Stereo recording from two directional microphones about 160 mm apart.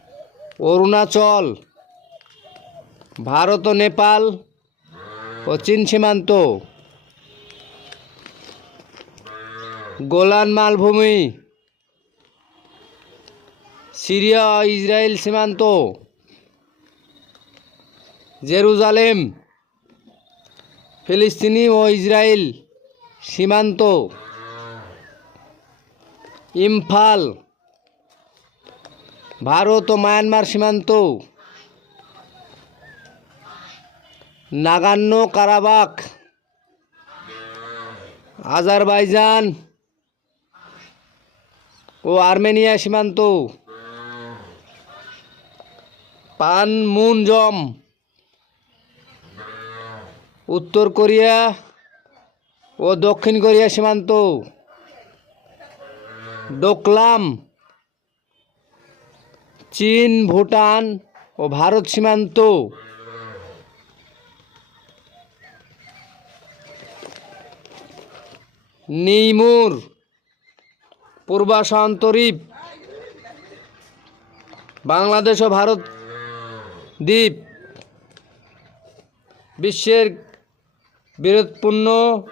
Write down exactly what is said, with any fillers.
অরুণাচল, ভারত ও নেপাল ও চীন সীমান্ত, গোলান মালভূমি, সিরিয়া ও ইসরায়েল সীমান্ত, জেরুজালেম, ফিলিস্তিনি ও ইসরায়েল সীমান্ত, ইম্ফল, ভারত ও মায়ানমার সীমান্ত, নাগান্য কারাবাখ, আজারবাইজান ও আর্মেনিয়া সীমান্ত, পানমুনজম, উত্তর কোরিয়া ও দক্ষিণ কোরিয়া সীমান্ত, ডোকলাম, চীন, ভুটান ও ভারত সীমান্ত, নিমুর, পূর্বাশা অন্তরীপ, বাংলাদেশ ও ভারত দ্বীপ, বিশ্বের বৃহৎপূর্ণ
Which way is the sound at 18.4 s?
40° left (ahead or behind).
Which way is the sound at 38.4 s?
50° left (ahead or behind).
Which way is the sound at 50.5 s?
45° left (ahead or behind).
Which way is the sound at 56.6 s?
40° left (ahead or behind).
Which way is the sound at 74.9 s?
40° left (ahead or behind).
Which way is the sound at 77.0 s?
45° left (ahead or behind).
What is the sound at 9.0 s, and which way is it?
Livestock, 55° left (ahead or behind).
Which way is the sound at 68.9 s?
40° left (ahead or behind).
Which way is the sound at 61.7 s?
55° left (ahead or behind).